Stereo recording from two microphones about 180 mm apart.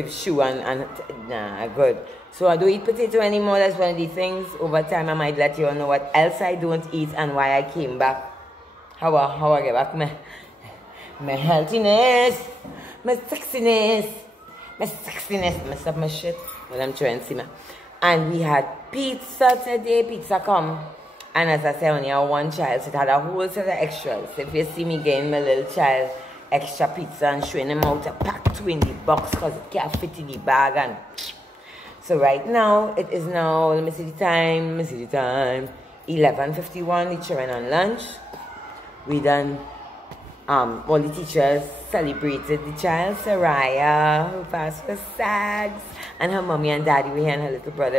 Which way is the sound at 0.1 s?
Centre (ahead or behind).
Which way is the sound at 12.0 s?
Centre (ahead or behind).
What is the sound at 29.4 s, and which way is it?
A woman's voice, 5° left (ahead or behind).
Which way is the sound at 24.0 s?
Centre (ahead or behind).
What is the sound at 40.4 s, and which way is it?
A woman's voice, centre (ahead or behind).